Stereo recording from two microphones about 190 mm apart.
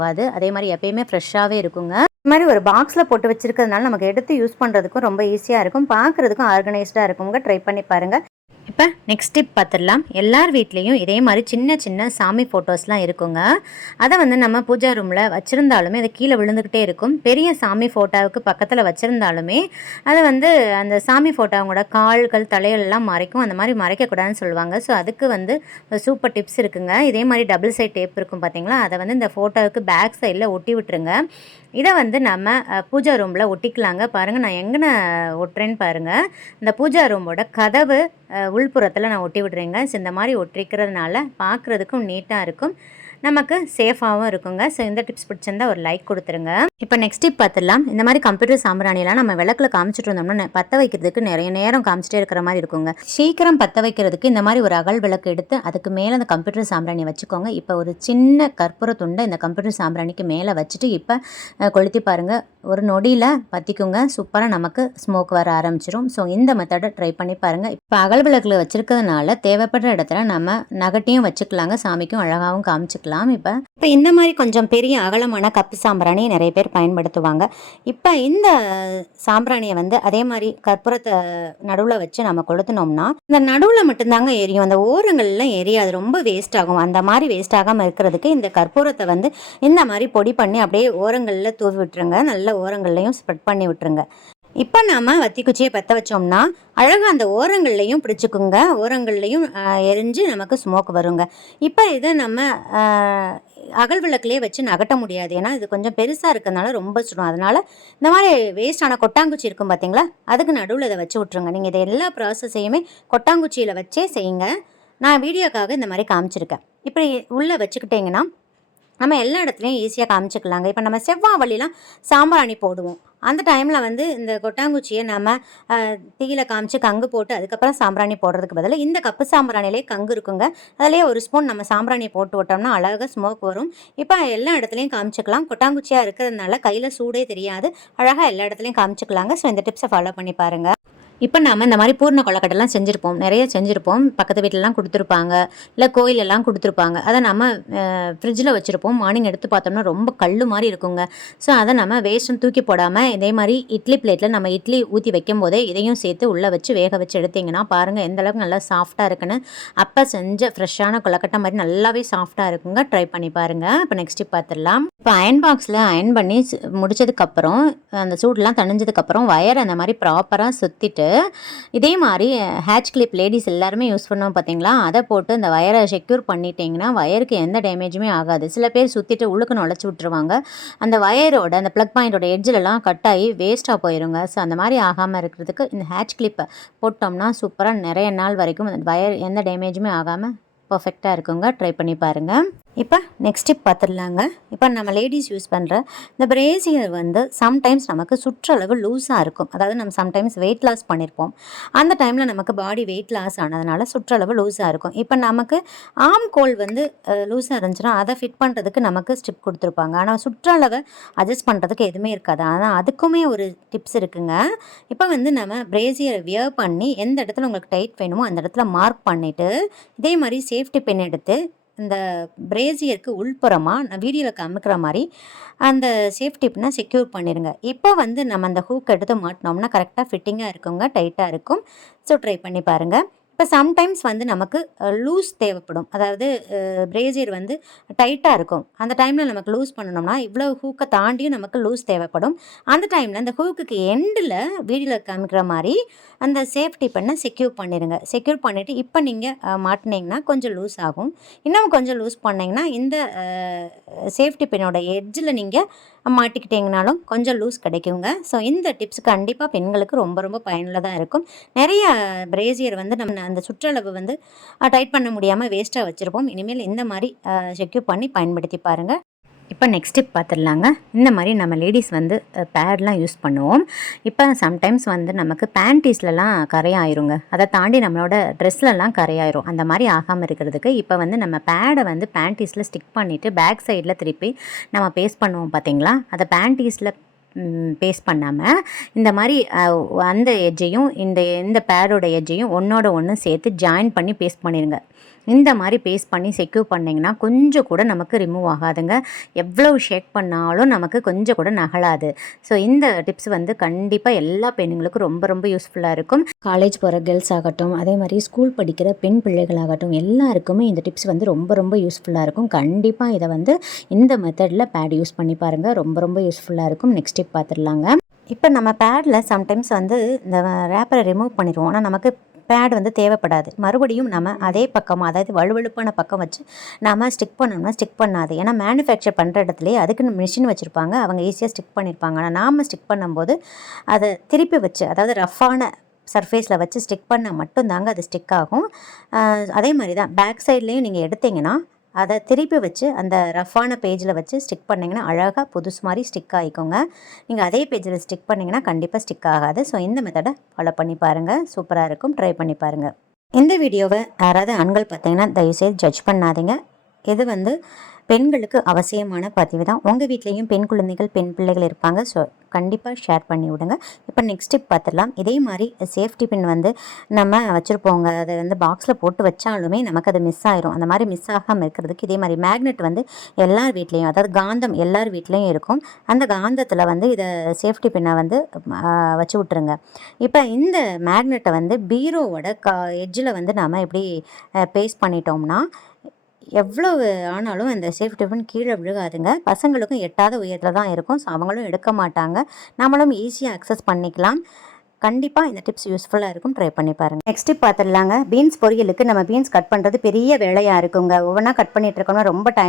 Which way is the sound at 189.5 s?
20° left (ahead or behind).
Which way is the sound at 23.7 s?
20° left (ahead or behind).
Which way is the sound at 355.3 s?
30° left (ahead or behind).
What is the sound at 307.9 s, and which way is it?
A woman's voice, 25° left (ahead or behind).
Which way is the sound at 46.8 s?
25° left (ahead or behind).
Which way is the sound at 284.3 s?
20° left (ahead or behind).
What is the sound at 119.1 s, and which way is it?
A woman's voice, 30° left (ahead or behind).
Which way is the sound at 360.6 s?
15° left (ahead or behind).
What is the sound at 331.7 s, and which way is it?
A woman's voice, 25° left (ahead or behind).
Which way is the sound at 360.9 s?
30° left (ahead or behind).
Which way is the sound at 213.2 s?
30° left (ahead or behind).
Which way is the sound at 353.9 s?
30° left (ahead or behind).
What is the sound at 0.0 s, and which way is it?
A woman's voice, 20° left (ahead or behind).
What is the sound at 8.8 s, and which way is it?
A woman's voice, 25° left (ahead or behind).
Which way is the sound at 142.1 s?
30° left (ahead or behind).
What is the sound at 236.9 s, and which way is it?
A woman's voice, 30° left (ahead or behind).